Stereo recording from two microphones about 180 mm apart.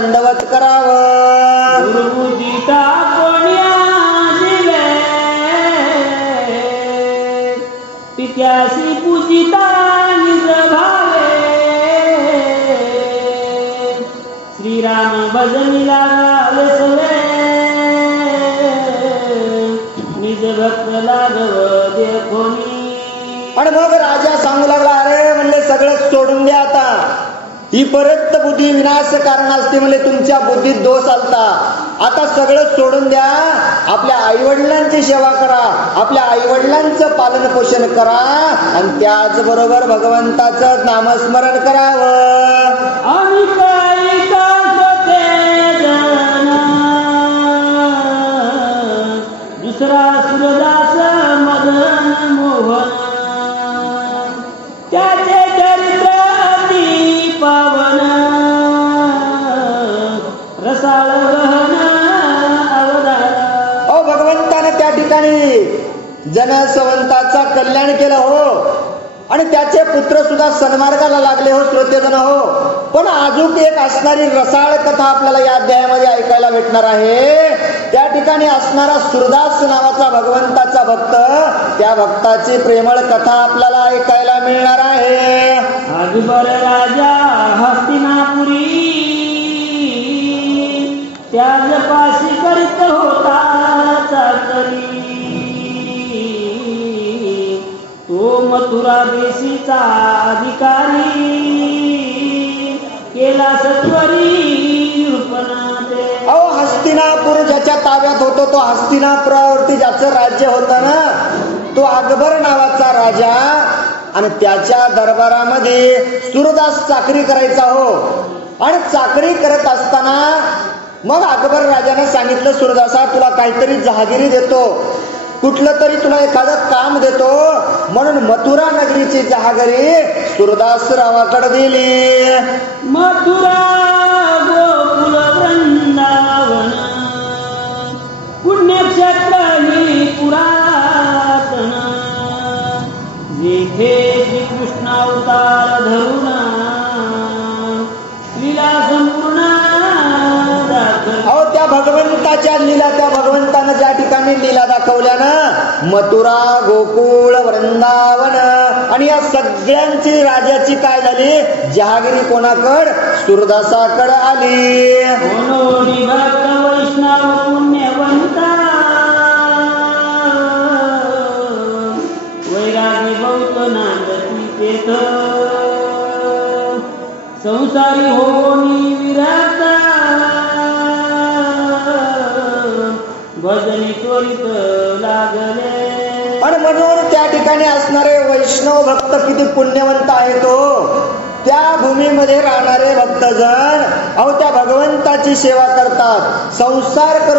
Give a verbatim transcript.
दंडवत करावं गुरुपूजिता कोण्या दिले पित्यासी पूजिता निज भावे श्रीराम भजनिला वेसले निज भक्त लागव देखोनी। आणि मग राजा सांगू लागला अरे म्हणले सगळं सोडून द्या आता ही परत बुद्धी विनाश कारण असते म्हणजे तुमच्या बुद्धीत दोष आलता आता सगळं सोडून द्या आपल्या आईवडिलांची सेवा करा आपल्या आईवडिलांचं पालन पोषण करा आणि त्याचबरोबर भगवंताचं नामस्मरण करावं। आम्ही काही करते जन दुसरा सुरदास मदन मोहन त्याचे चरित्र पावन रसाळ गहन अवधान। ओ भगवंताने त्या ठिकाणी जनसवंताचा कल्याण केलं हो आणि त्याचे पुत्र सुद्धा सन्मार्गाला लागले हो श्रोतेजन हो। पण अजून एक असणारी रसाळ कथा आपल्याला या अध्यायामध्ये ऐकायला भेटणार आहे। त्या ठिकाणी असणारा सुरदास नावाचा भगवंताचा भक्त त्या भक्ताची प्रेमळ कथा आपल्याला ऐकायला मिळणार आहे। अकबर राजा हस्तिनापुरी त्याज पाशी करीत होता चाकरी तो मथुरा देशीचा अधिकारी केला सत्वरी रूपनाते। अहो हस्तिनापूर ज्याच्या ताब्यात होतो तो हस्तिनापुरावरती ज्याचं राज्य होतं ना तो अकबर नावाचा राजा आणि त्याच्या दरबारामध्ये सुरदास चाकरी करायचा हो आणि चाकरी करत असताना मग अकबर राजाने सांगितलं सुरदासा तुला काहीतरी जहागिरी देतो कुठलं तरी तुला एखादं काम देतो म्हणून मथुरा नगरीची जहागिरी सुरदास रावाकडे दिली। मथुरा गोकुल वृंदावन पुण्यक्षेत्र ही पुरातन जेथे श्रीकृष्ण अवतार धरून लीला संपूर्ण अहो त्या भगवंताच्या लीला त्या भगवंतानं ज्या ठिकाणी लीला दाखवल्या ना मथुरा गोकुळ वृंदावन आणि या सगळ्यांची राजाची काय झाली जहागिरी कोणाकड सुरदासाकडे आली। मनोनी भक्त वैष्णव पुण्यवंता वैरागी बहुत नांदती तेथ संसारी होनी विराता भजनी त्वरित लागले। आणि म्हणून त्या ठिकाणी असणारे वैष्णव भक्त किती पुण्यवंत आहे तो त्या भूमीमध्ये राहणारे भक्तजन अहो त्या भगवंताची सेवा करतात संसार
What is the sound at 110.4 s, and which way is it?
A man's voice, 30° left (ahead or behind).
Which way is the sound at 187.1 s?
35° left (ahead or behind).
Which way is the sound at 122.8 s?
30° left (ahead or behind).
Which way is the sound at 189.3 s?
30° left (ahead or behind).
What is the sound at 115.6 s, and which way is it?
A man's voice, 30° left (ahead or behind).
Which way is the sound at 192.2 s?
30° left (ahead or behind).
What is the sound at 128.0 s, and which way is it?
A man's voice, 30° left (ahead or behind).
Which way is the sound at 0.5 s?
30° left (ahead or behind).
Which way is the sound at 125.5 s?
30° left (ahead or behind).